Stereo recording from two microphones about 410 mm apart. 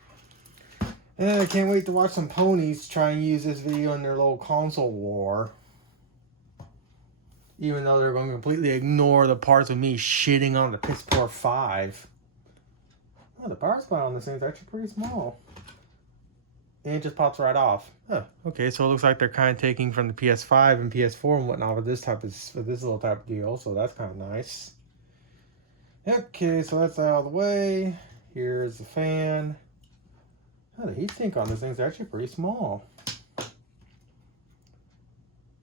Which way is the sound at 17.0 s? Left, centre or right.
Centre.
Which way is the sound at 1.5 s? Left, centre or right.
Centre.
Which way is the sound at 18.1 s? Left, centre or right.
Centre.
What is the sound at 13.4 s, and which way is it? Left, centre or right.
Speech, right.